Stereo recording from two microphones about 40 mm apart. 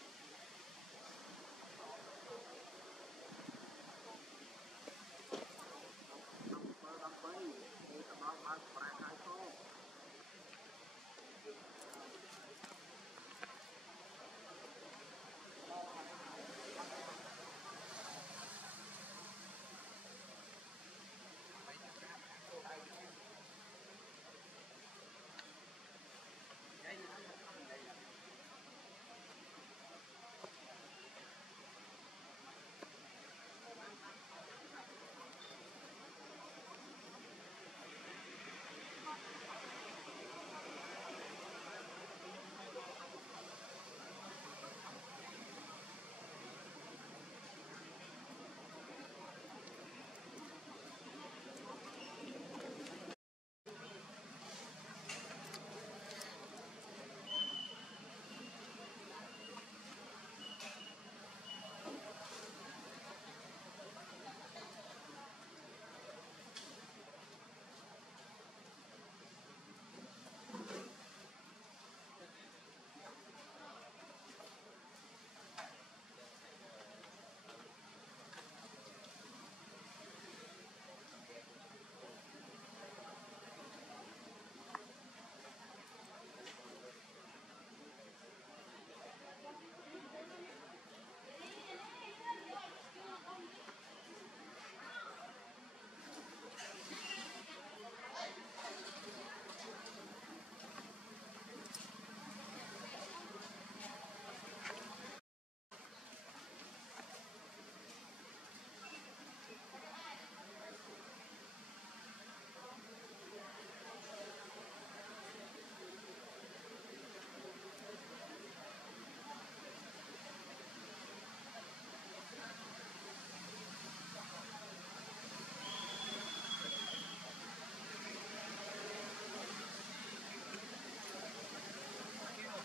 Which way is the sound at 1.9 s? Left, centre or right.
Centre.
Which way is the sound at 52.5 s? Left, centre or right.
Centre.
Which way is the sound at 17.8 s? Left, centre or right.
Right.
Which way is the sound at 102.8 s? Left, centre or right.
Centre.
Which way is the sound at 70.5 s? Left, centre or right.
Centre.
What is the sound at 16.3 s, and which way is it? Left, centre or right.
Vehicle, centre.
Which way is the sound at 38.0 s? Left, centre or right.
Centre.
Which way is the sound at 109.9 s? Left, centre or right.
Centre.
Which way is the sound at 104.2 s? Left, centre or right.
Centre.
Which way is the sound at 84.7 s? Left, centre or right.
Centre.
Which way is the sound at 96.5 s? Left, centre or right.
Centre.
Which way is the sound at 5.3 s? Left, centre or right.
Centre.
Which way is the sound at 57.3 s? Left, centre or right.
Centre.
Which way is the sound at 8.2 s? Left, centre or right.
Right.